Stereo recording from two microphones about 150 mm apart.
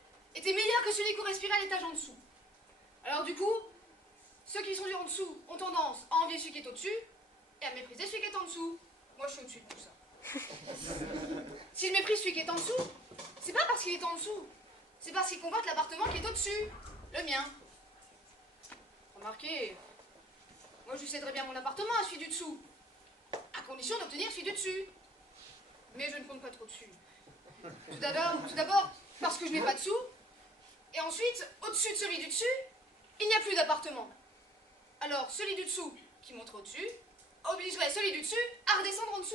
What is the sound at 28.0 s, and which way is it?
A man's voice, 5° left (ahead or behind).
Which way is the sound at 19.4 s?
10° left (ahead or behind).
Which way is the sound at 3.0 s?
10° left (ahead or behind).